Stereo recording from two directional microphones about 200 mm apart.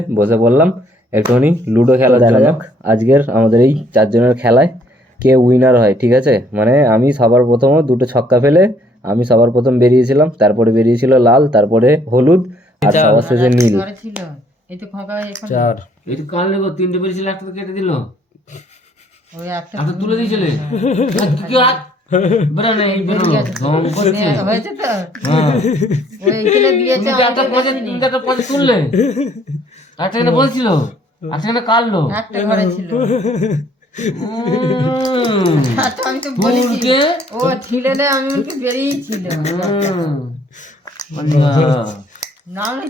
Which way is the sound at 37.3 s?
10° right (ahead or behind).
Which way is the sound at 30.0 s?
20° left (ahead or behind).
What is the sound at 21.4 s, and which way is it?
Speech, 30° left (ahead or behind).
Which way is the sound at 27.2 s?
25° left (ahead or behind).